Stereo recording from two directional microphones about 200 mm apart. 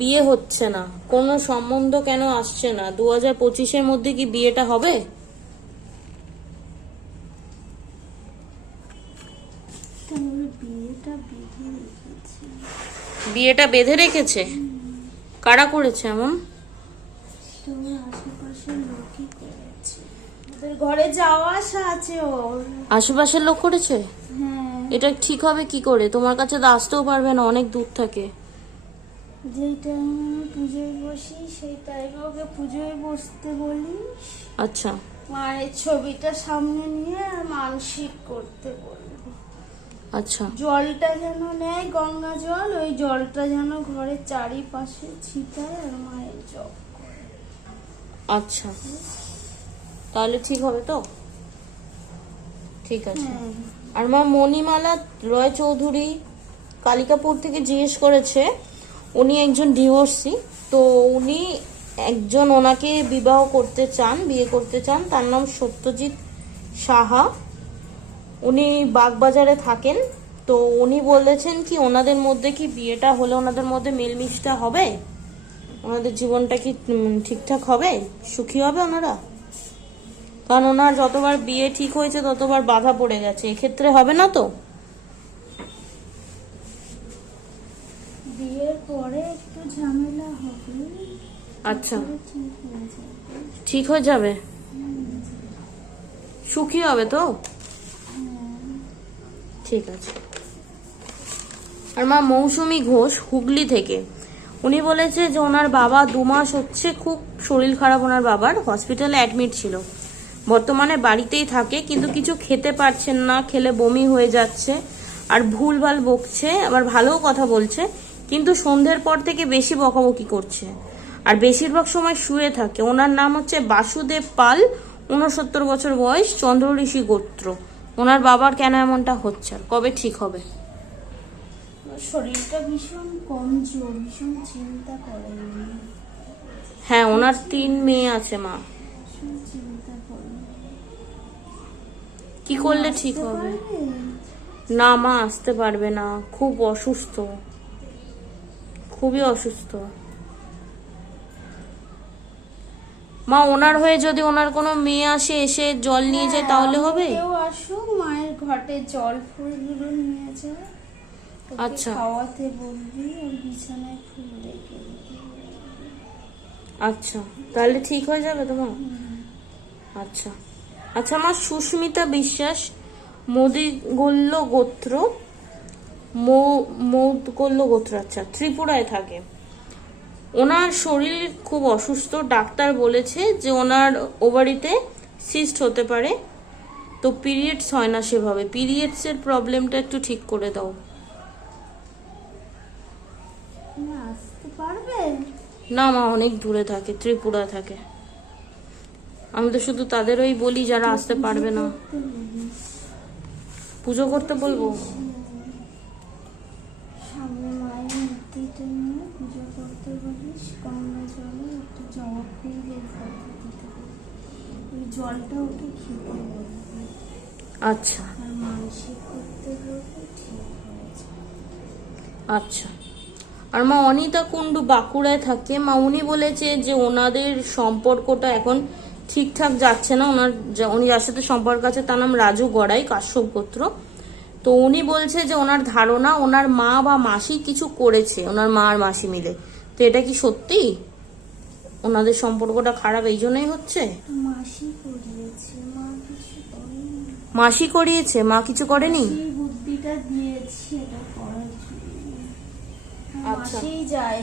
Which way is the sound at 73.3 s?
15° right (ahead or behind).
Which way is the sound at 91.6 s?
10° left (ahead or behind).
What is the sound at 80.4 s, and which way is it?
A woman's voice, 20° right (ahead or behind).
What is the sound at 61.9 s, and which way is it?
Speech, 40° right (ahead or behind).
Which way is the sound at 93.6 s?
Centre (ahead or behind).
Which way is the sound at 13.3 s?
Centre (ahead or behind).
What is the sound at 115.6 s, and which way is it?
A woman's voice, 10° right (ahead or behind).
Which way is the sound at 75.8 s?
15° right (ahead or behind).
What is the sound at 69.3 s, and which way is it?
A woman's voice, 40° right (ahead or behind).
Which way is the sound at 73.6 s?
Centre (ahead or behind).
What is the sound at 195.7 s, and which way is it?
A woman's voice, 5° left (ahead or behind).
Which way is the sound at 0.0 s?
20° right (ahead or behind).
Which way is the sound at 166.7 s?
10° right (ahead or behind).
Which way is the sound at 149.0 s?
10° right (ahead or behind).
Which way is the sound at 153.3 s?
10° right (ahead or behind).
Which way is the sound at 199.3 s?
5° left (ahead or behind).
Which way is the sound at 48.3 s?
30° right (ahead or behind).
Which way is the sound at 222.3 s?
20° right (ahead or behind).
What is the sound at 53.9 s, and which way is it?
A woman's voice, 40° right (ahead or behind).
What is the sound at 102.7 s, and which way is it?
A woman's voice, 10° left (ahead or behind).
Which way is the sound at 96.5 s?
10° left (ahead or behind).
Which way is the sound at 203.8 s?
5° right (ahead or behind).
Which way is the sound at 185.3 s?
Centre (ahead or behind).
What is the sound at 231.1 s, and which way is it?
A woman's voice, 10° right (ahead or behind).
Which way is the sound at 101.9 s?
15° right (ahead or behind).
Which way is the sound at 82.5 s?
30° right (ahead or behind).